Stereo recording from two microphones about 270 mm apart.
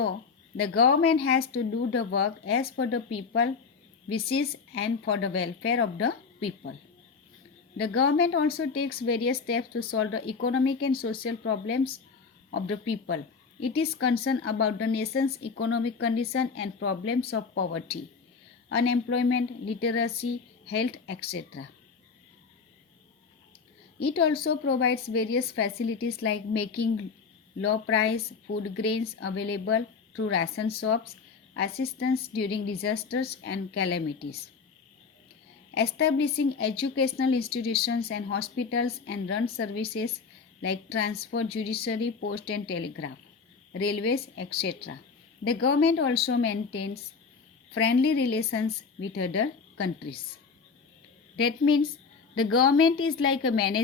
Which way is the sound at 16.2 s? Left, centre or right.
Left.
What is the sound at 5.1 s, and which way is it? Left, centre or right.
Speech, left.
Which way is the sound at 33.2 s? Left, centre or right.
Left.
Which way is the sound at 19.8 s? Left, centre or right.
Left.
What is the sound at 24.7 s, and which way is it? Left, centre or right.
A woman's voice, left.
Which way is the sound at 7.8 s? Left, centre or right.
Left.